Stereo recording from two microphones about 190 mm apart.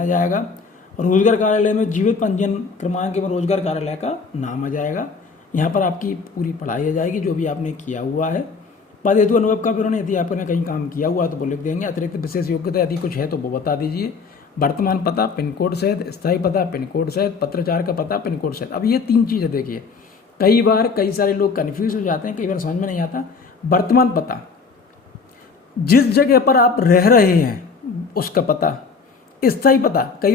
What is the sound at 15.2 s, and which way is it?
Speech, 55° left (ahead or behind).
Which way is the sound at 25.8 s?
55° left (ahead or behind).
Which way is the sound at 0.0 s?
45° left (ahead or behind).